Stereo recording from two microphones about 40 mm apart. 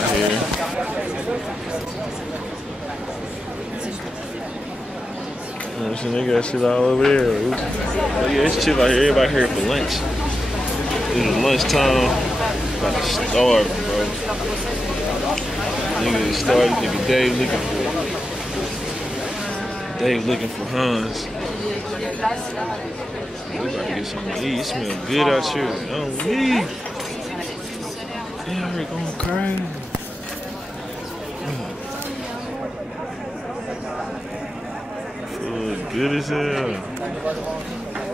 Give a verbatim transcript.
here. There's a nigga shit all over there. Oh yeah, it's chill out here. Everybody here for lunch. It's lunchtime. About to starve, bro. Nigga started. Nigga Dave looking for. Dave looking for Hans. We about to get something to eat. It smells good out here. Oh, we. Yeah, we're going crazy. Food good as hell.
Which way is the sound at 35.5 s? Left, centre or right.
Centre.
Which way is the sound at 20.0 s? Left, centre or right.
Centre.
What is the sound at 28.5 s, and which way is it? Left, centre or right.
Speech, centre.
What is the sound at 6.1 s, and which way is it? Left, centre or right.
Speech, centre.